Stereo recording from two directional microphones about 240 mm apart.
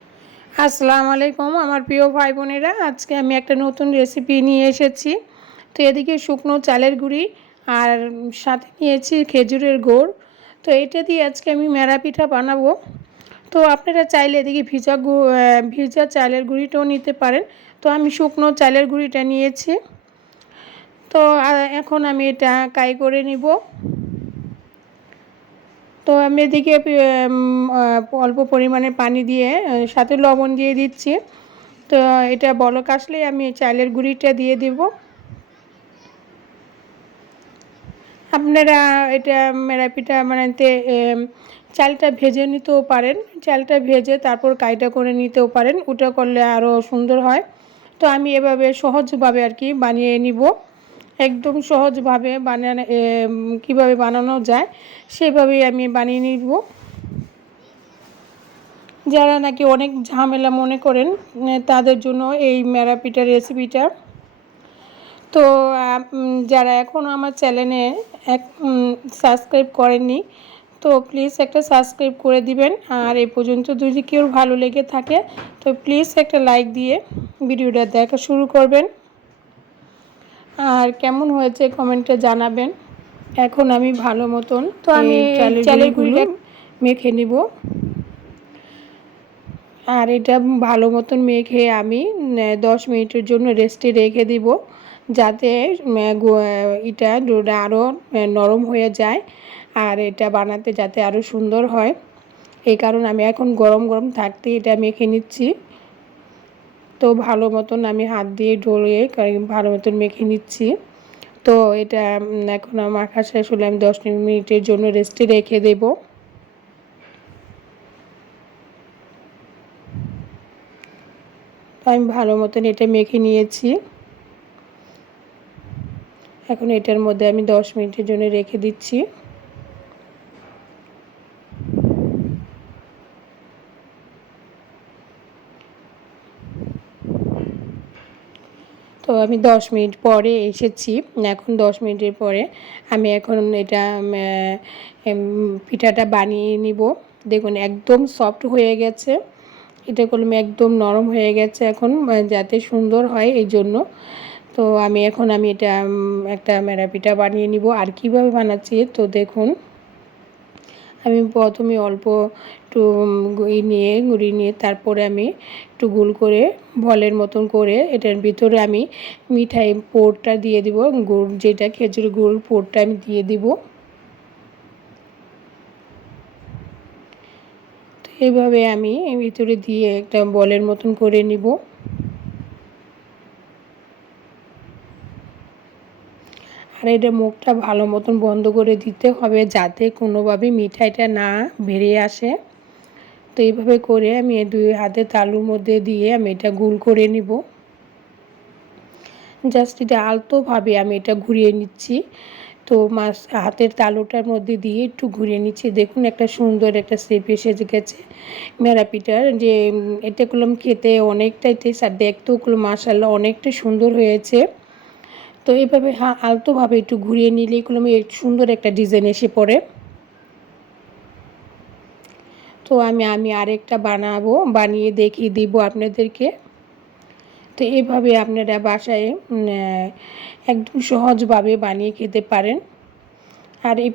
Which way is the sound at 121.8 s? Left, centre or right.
Right.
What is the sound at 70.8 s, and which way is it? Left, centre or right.
Speech, right.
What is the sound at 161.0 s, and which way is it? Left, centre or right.
A woman's voice, right.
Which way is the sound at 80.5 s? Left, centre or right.
Right.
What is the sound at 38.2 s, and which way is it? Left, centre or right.
A woman's voice, right.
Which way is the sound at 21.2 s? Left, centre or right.
Right.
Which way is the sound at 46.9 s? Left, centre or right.
Right.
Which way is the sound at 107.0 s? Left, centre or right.
Right.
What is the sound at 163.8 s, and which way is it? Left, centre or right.
Speech, right.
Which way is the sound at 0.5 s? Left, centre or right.
Right.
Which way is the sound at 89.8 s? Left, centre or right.
Right.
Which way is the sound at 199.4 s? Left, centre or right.
Right.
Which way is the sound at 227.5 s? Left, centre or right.
Right.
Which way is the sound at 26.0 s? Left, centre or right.
Right.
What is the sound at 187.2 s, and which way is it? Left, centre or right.
A woman's voice, right.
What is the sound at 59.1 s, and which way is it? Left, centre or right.
A woman's voice, right.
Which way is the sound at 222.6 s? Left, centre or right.
Right.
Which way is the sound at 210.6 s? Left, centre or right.
Right.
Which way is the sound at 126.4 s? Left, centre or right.
Right.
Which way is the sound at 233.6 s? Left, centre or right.
Right.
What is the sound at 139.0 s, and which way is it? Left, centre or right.
A woman's voice, centre.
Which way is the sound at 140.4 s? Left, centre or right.
Right.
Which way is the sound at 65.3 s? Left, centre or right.
Right.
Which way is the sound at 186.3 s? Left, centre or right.
Right.